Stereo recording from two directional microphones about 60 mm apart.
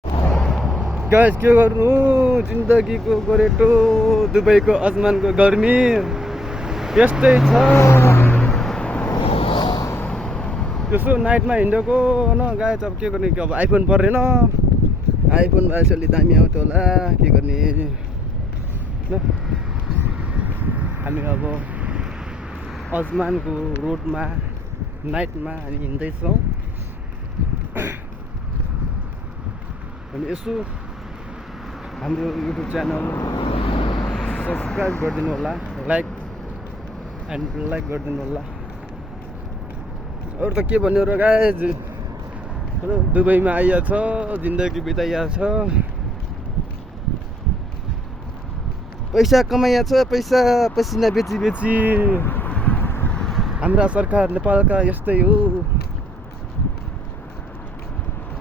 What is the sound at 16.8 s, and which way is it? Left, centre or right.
Speech, centre.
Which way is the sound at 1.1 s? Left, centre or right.
Right.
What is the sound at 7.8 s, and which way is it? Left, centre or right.
Vehicle, left.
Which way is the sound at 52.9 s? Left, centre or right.
Left.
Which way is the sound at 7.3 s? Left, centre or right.
Centre.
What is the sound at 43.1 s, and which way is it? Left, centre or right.
Speech, right.